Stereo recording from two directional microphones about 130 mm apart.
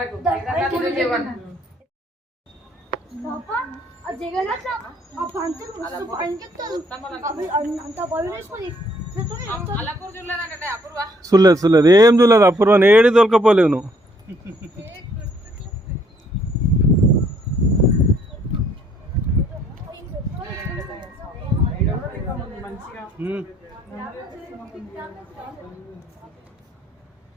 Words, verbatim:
जेवण చూడలేదు చూడలేదు ఏం చూడలేదు అపూర్వాన్ని ఏడి దొరకపోలేవు నువ్వు.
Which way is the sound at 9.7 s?
15° left (ahead or behind).